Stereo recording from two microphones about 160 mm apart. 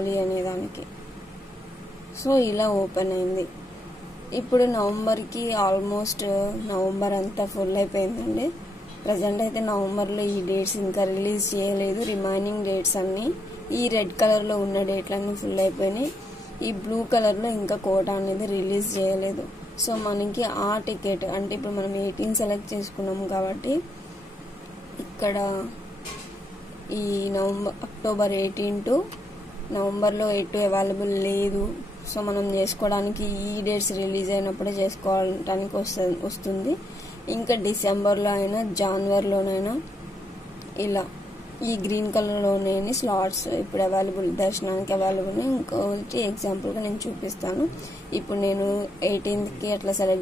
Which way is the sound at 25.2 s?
20° left (ahead or behind).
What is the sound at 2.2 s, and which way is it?
A woman's voice, 20° left (ahead or behind).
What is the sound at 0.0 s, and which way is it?
A woman's voice, 15° left (ahead or behind).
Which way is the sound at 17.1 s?
20° left (ahead or behind).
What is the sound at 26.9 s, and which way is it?
A woman's voice, 20° left (ahead or behind).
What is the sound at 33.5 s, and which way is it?
Speech, 20° left (ahead or behind).